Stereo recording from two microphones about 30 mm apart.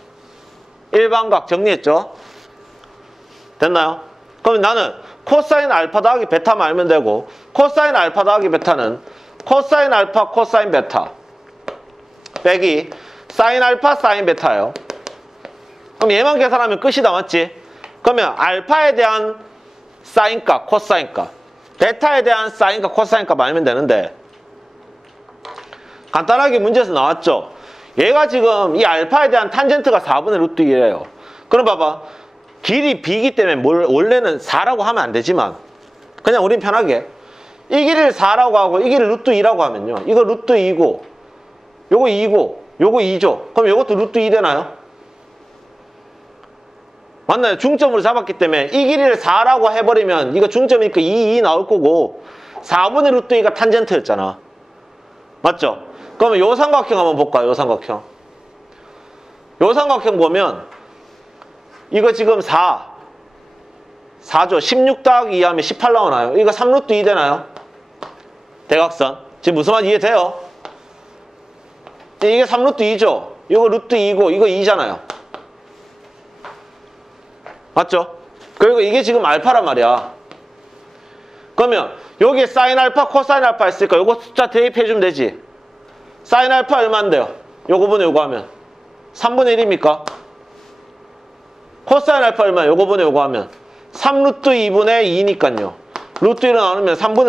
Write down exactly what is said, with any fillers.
일반각 정리했죠? 됐나요? 그럼 나는 코사인 알파 더하기 베타만 알면 되고, 코사인 알파 더하기 베타는 코사인 알파 코사인 베타 빼기 사인 알파 사인 베타예요. 그럼 얘만 계산하면 끝이다, 맞지? 그러면 알파에 대한 사인값, 코사인값, 베타에 대한 사인값, 코사인값 알면 되는데, 간단하게 문제에서 나왔죠? 얘가 지금 이 알파에 대한 탄젠트가 사분의 루트 일이에요. 그럼 봐봐. 길이 b이기 때문에 뭘, 원래는 사라고 하면 안 되지만, 그냥 우린 편하게 이 길이를 사라고 하고 이 길이를 루트 이라고 하면요, 이거 루트 이고 요거 이고 요거 이죠. 그럼 요것도 루트 이 되나요? 맞나요? 중점으로 잡았기 때문에 이 길이를 사라고 해버리면 이거 중점이니까 이, 이 나올 거고, 사분의 루트 이가 탄젠트였잖아. 맞죠? 그러면 요 삼각형 한번 볼까요? 요 삼각형. 요 삼각형 보면 이거 지금 사, 사죠. 십육 더하기 이 하면 십팔 나오나요? 이거 삼 루트 이 되나요? 대각선. 지금 무슨 말인지 이해돼요? 이게 삼 루트 이죠? 이거 루트 이고 이거 이잖아요. 맞죠? 그리고 이게 지금 알파란 말이야. 그러면 여기에 사인 알파, 코사인 알파 있으니까 요거 숫자 대입해주면 되지. 사인 알파 얼마인데요? 요거 분의 요거 하면 삼분의 일입니까? 코사인 알파 얼마예요? 요거 분의 요거 하면 삼 루트 이분의 이니까요. 루트 일을 나누면 삼분의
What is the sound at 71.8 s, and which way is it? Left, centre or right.
A man's voice, right.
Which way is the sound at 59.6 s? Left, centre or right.
Centre.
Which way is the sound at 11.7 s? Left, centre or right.
Centre.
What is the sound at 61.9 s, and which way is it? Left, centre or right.
A man's voice, centre.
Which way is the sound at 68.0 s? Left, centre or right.
Centre.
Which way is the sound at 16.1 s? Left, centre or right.
Centre.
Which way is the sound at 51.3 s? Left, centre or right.
Centre.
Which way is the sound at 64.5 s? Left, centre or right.
Centre.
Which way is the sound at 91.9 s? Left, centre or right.
Centre.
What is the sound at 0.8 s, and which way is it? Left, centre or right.
Speech, centre.